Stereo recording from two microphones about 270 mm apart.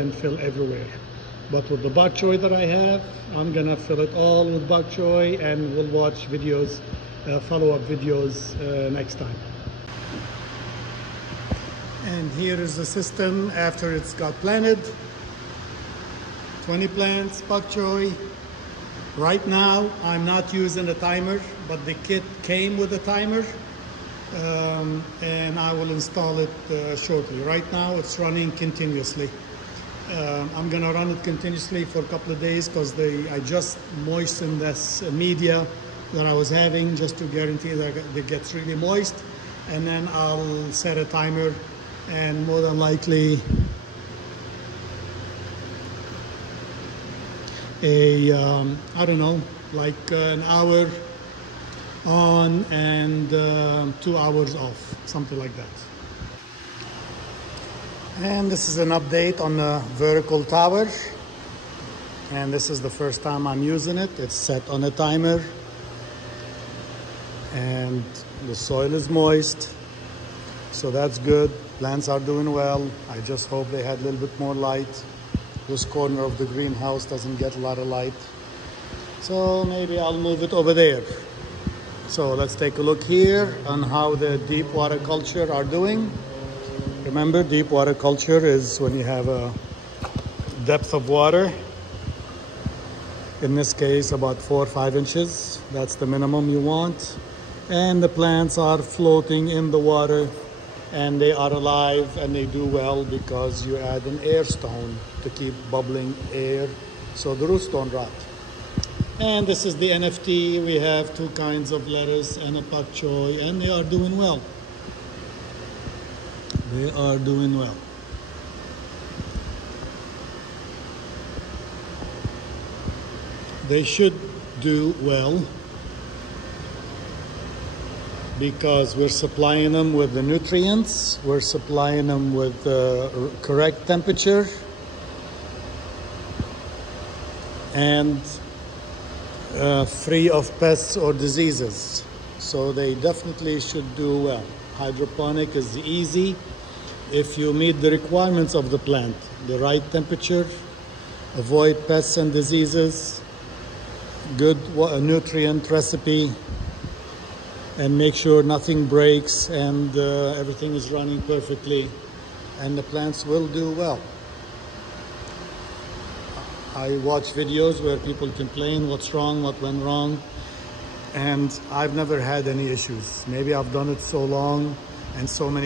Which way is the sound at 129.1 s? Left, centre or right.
Right.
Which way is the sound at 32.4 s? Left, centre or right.
Centre.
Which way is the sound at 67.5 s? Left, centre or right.
Centre.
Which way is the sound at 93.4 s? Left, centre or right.
Centre.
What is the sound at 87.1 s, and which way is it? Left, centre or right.
Speech, centre.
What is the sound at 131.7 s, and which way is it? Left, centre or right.
Speech, centre.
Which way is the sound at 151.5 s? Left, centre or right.
Centre.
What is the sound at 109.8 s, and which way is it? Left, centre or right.
Speech, right.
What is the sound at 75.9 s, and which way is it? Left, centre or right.
Speech, centre.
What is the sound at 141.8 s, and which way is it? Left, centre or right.
Air conditioning, right.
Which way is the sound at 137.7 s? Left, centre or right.
Centre.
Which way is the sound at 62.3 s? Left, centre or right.
Centre.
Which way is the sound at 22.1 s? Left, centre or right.
Centre.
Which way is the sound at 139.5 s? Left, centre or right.
Centre.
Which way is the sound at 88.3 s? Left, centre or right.
Centre.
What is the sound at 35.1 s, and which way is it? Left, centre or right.
Speech, centre.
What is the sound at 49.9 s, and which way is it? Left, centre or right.
Speech, centre.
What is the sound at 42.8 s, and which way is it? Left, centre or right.
Speech, centre.